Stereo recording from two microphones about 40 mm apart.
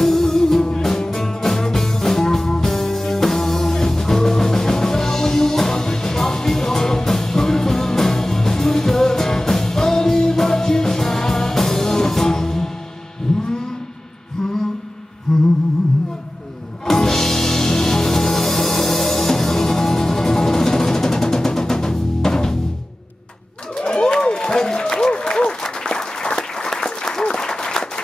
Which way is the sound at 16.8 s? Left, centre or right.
Centre.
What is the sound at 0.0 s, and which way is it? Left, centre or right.
Music, centre.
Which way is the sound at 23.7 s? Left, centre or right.
Centre.